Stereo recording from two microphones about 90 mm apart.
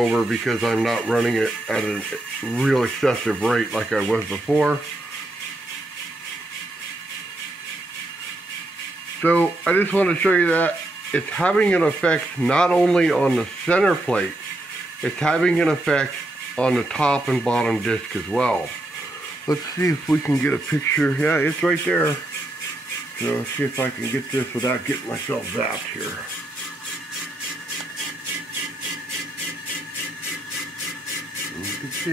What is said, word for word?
over because I'm not running it at a real excessive rate like I was before. So I just want to show you that it's having an effect not only on the center plate, it's having an effect on the top and bottom disc as well. Let's see if we can get a picture. Yeah, it's right there. So let's see if I can get this without getting myself zapped here. You can see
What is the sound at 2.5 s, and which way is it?
Speech, centre (ahead or behind).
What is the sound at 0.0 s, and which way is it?
Speech, 5° right (ahead or behind).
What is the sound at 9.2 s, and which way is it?
Speech, 20° left (ahead or behind).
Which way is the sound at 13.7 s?
10° left (ahead or behind).